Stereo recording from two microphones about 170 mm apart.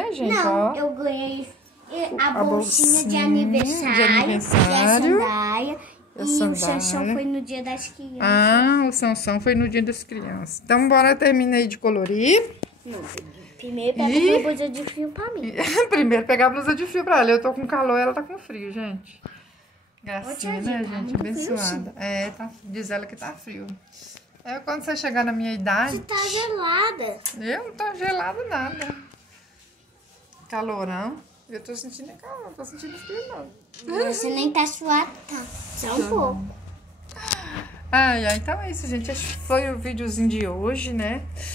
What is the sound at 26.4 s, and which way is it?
A child's voice, 30° right (ahead or behind).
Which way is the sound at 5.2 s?
20° right (ahead or behind).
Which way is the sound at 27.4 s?
Centre (ahead or behind).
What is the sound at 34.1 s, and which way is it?
A child's voice, 45° right (ahead or behind).